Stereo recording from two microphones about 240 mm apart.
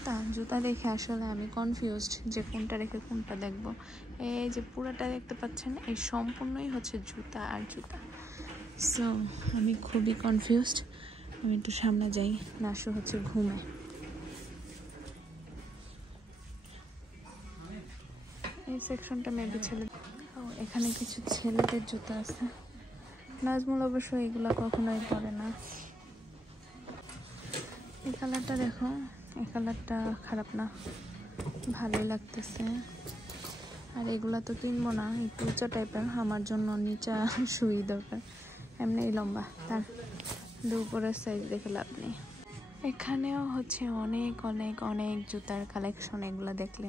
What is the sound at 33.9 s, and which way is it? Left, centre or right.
A woman's voice, centre.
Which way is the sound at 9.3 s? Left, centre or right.
Right.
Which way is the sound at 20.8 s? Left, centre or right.
Centre.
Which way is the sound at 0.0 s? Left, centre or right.
Centre.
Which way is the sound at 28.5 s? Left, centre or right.
Centre.